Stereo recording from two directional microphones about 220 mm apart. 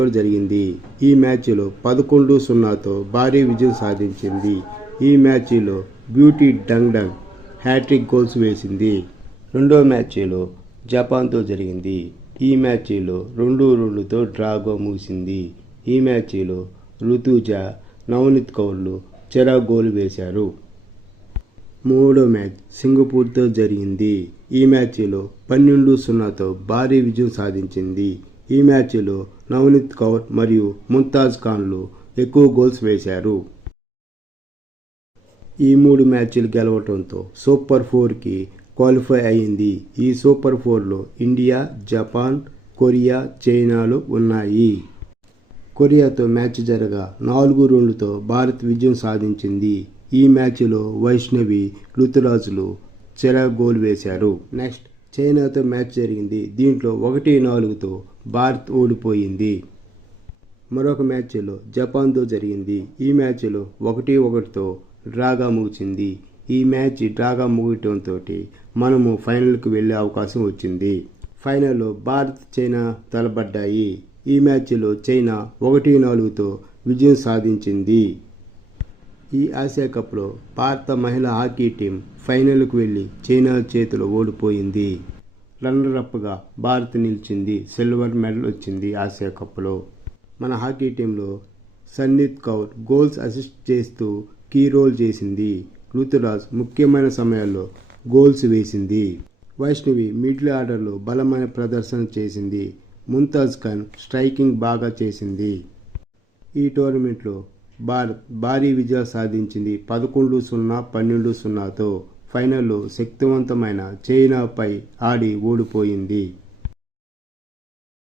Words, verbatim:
జరిగింది. ఈ మ్యాచ్లో పదకొండు సున్నాతో భారీ విజయం సాధించింది. ఈ మ్యాచ్లో beauty dung dung hat trick goals వేసింది. రెండో మ్యాచ్లో జపాన్తో జరిగింది. ఈ మ్యాచ్లో రెండు రెండుతో డ్రాగా ముగిసింది. ఈ మ్యాచ్లో రుతుజా, నవనీత్ కౌర్లు చెరా గోల్ వేశారు. మూడో మ్యాచ్ సింగపూర్తో జరిగింది. ఈ మ్యాచ్లో పన్నెండు సున్నాతో భారీ విజయం సాధించింది. ఈ మ్యాచ్లో నవనీత్ కౌర్ మరియు ముంతాజ్ ఖాన్లు ఎక్కువ గోల్స్ వేశారు. ఈ మూడు మ్యాచ్లు గెలవడంతో సూపర్ ఫోర్కి క్వాలిఫై అయింది. ఈ సూపర్ ఫోర్లో ఇండియా, జపాన్, కొరియా, చైనాలు ఉన్నాయి. కొరియాతో మ్యాచ్ జరగా నాలుగు రెండుతో భారత్ విజయం సాధించింది. ఈ మ్యాచ్లో వైష్ణవి, ఋతురాజులు చెరా గోల్ వేశారు. నెక్స్ట్ చైనాతో మ్యాచ్ జరిగింది. దీంట్లో ఒకటి నాలుగుతో భారత్ ఓడిపోయింది. మరొక మ్యాచ్లో జపాన్తో జరిగింది. ఈ మ్యాచ్లో ఒకటి ఒకటితో డ్రాగా ముగిసింది. ఈ మ్యాచ్ డ్రాగా ముగటంతో మనము ఫైనల్కి వెళ్ళే అవకాశం వచ్చింది. ఫైనల్లో భారత్, చైనా తలపడ్డాయి. ఈ మ్యాచ్లో చైనా ఒకటి నాలుగుతో విజయం సాధించింది. ఈ ఆసియా కప్లో భారత మహిళా హాకీ టీం ఫైనల్కు వెళ్లి చైనా చేతిలో ఓడిపోయింది. రన్నరప్గా భారత్ నిలిచింది. సిల్వర్ మెడల్ వచ్చింది ఆసియా కప్లో. మన హాకీ టీంలో సన్నీత్ కౌర్ గోల్స్ అసిస్ట్ చేస్తూ కీ రోల్ చేసింది. ఋతురాజ్ ముఖ్యమైన సమయాల్లో గోల్స్ వేసింది. వైష్ణవి మిడిల్ ఆర్డర్లో బలమైన ప్రదర్శన చేసింది. ముంతాజ్ ఖాన్ స్ట్రైకింగ్ బాగా చేసింది. ఈ టోర్నమెంట్లో భారత్ భారీ విజయాలు సాధించింది. పదకొండు సున్నా పన్నెండు సున్నాతో ఫైనల్లో శక్తివంతమైన చైనాపై ఆడి ఓడిపోయింది.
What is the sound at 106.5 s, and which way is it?
Speech, 10° right (ahead or behind).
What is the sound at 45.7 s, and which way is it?
Speech, 15° right (ahead or behind).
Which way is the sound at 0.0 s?
15° right (ahead or behind).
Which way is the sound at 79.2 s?
15° right (ahead or behind).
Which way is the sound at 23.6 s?
10° right (ahead or behind).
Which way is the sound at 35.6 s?
10° right (ahead or behind).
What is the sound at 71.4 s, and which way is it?
Speech, 10° right (ahead or behind).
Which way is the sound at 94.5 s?
10° right (ahead or behind).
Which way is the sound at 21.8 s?
10° right (ahead or behind).